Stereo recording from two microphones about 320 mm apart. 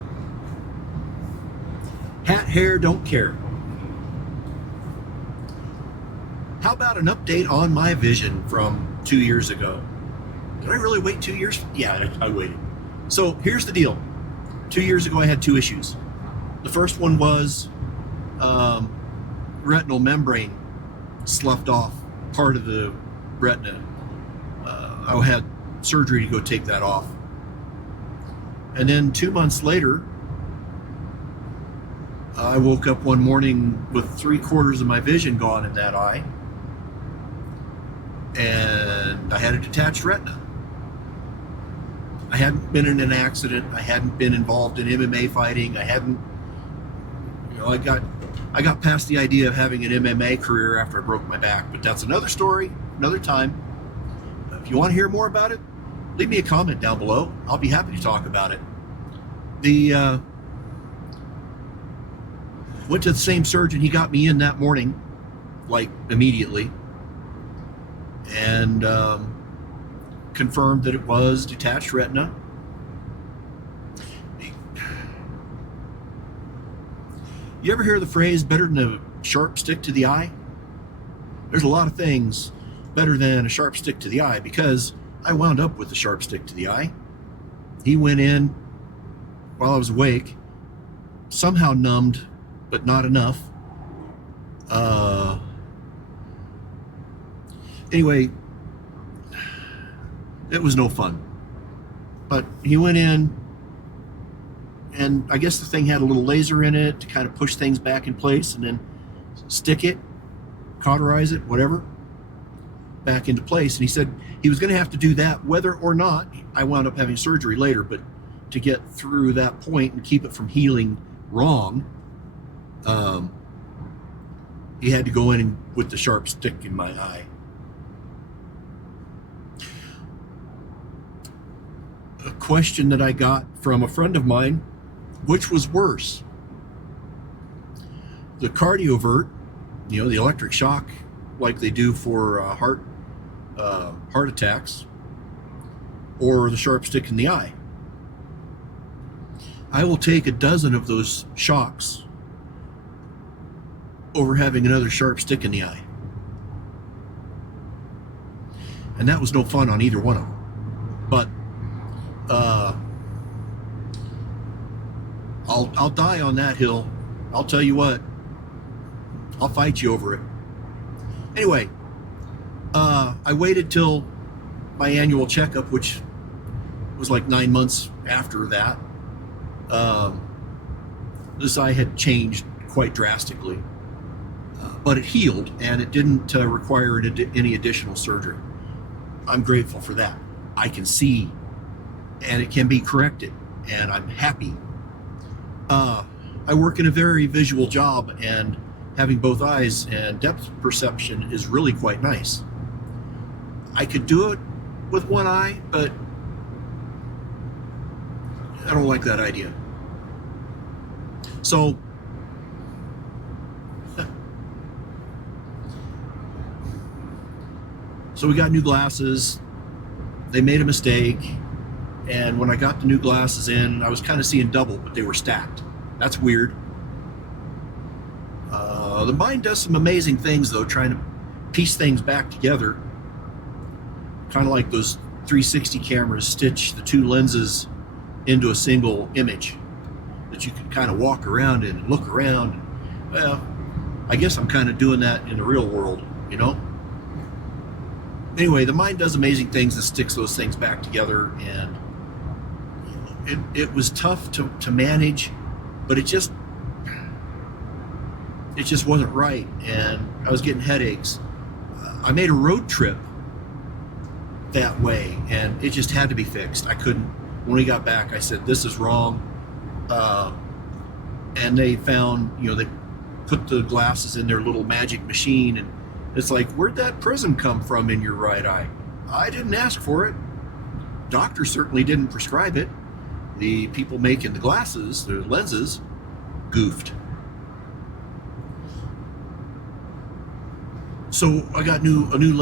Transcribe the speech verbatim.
Hat, hair, don't care. How about an update on my vision from two years ago? Did I really wait two years? Yeah, I, I waited. So here's the deal. Two years ago, I had two issues. The first one was um, retinal membrane sloughed off part of the retina. Uh, I had surgery to go take that off. And then two months later, I woke up one morning with three quarters of my vision gone in that eye. And I had a detached retina. I hadn't been in an accident. I hadn't been involved in M M A fighting. I hadn't, you know, I got, I got past the idea of having an M M A career after I broke my back, but that's another story, another time. If you want to hear more about it, leave me a comment down below. I'll be happy to talk about it. The, uh, went to the same surgeon. He got me in that morning, like immediately. And um, confirmed that it was detached retina. You ever hear the phrase, better than a sharp stick to the eye? There's a lot of things better than a sharp stick to the eye, because I wound up with a sharp stick to the eye. He went in while I was awake, somehow numbed, but not enough. Uh... Anyway, it was no fun. But he went in, and I guess the thing had a little laser in it to kind of push things back in place and then stick it, cauterize it, whatever, back into place. And he said he was going to have to do that whether or not, I wound up having surgery later, but to get through that point and keep it from healing wrong, um, he had to go in with the sharp stick in my eye. A question that I got from a friend of mine, which was worse? The Cardiovert, you know, the electric shock like they do for uh, heart uh, heart attacks, or the sharp stick in the eye. I will take a dozen of those shocks over having another sharp stick in the eye. And that was no fun on either one of them. But Uh, I'll I'll die on that hill. I'll tell you what. I'll fight you over it. Anyway, uh, I waited till my annual checkup, which was like nine months after that. Um, this eye had changed quite drastically, uh, but it healed, and it didn't uh, require any additional surgery. I'm grateful for that. I can see, and it can be corrected, and I'm happy. Uh, I work in a very visual job, and having both eyes and depth perception is really quite nice. I could do it with one eye, but I don't like that idea. So, so we got new glasses. They made a mistake. And when I got the new glasses in, I was kind of seeing double, but they were stacked. That's weird. Uh, the mind does some amazing things, though, trying to piece things back together. Kind of like those three sixty cameras stitch the two lenses into a single image that you can kind of walk around in and look around. Well, I guess I'm kind of doing that in the real world, you know? Anyway, the mind does amazing things that sticks those things back together, and It, it was tough to, to manage, but it just it just wasn't right, and I was getting headaches. Uh, I made a road trip that way, and it just had to be fixed. I couldn't. When we got back, I said, "This is wrong," uh, and they found, you know, they put the glasses in their little magic machine, and it's like, where'd that prism come from in your right eye? I didn't ask for it. Doctor certainly didn't prescribe it. The people making the glasses, the lenses, goofed. So I got new a new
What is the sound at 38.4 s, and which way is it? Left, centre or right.
A man's voice, right.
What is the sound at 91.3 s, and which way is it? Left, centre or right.
Speech, right.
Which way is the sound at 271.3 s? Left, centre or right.
Right.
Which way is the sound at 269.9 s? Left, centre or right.
Right.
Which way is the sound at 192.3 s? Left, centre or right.
Right.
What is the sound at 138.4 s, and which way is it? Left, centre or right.
Speech, right.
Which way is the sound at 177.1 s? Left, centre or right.
Right.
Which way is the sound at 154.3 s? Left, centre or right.
Right.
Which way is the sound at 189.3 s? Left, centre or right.
Right.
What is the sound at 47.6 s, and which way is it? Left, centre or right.
A man's voice, right.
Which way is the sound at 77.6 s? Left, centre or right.
Right.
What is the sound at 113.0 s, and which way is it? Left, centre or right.
Speech, right.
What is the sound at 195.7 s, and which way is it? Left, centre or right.
Speech, right.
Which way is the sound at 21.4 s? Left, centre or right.
Right.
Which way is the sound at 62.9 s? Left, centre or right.
Right.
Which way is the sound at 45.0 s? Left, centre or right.
Right.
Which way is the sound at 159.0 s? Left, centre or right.
Right.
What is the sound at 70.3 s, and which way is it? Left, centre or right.
A man's voice, right.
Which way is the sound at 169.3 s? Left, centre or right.
Right.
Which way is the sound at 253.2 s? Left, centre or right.
Right.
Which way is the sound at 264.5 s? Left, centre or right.
Right.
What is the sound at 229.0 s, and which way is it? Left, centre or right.
Speech, right.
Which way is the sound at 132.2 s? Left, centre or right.
Right.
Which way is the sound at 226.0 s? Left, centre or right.
Right.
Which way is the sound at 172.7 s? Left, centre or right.
Right.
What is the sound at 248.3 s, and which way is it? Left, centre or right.
Speech, right.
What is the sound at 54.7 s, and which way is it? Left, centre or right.
A man's voice, right.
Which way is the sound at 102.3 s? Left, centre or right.
Right.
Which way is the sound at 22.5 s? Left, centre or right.
Right.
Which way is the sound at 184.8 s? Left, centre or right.
Right.